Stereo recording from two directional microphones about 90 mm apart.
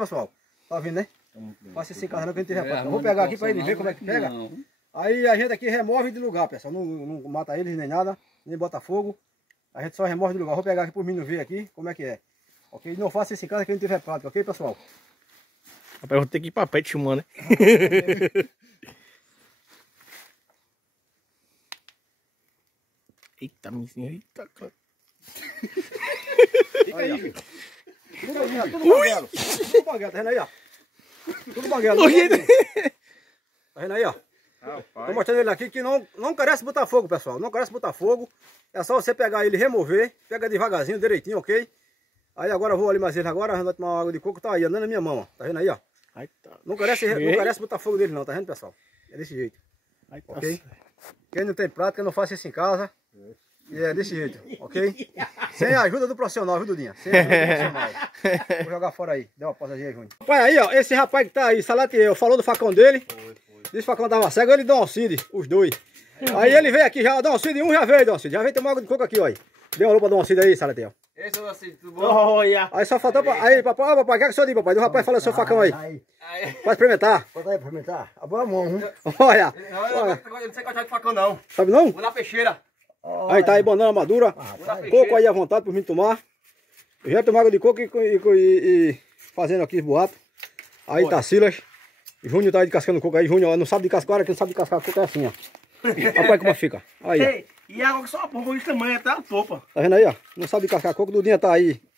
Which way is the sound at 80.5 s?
20° left (ahead or behind).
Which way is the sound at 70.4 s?
30° right (ahead or behind).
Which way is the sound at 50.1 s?
15° right (ahead or behind).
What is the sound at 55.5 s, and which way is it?
Speech, centre (ahead or behind).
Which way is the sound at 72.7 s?
25° right (ahead or behind).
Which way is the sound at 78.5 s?
5° right (ahead or behind).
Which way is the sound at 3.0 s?
65° left (ahead or behind).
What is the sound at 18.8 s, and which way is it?
Wheeze, 15° left (ahead or behind).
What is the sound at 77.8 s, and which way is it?
Speech, 15° right (ahead or behind).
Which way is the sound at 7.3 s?
55° left (ahead or behind).